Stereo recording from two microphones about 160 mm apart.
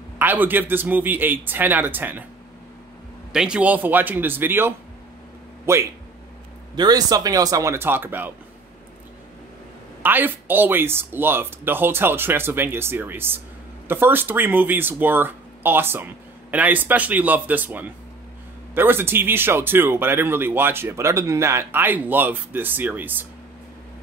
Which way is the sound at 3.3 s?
5° right (ahead or behind).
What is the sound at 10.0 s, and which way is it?
A man's voice, 10° right (ahead or behind).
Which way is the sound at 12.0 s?
15° right (ahead or behind).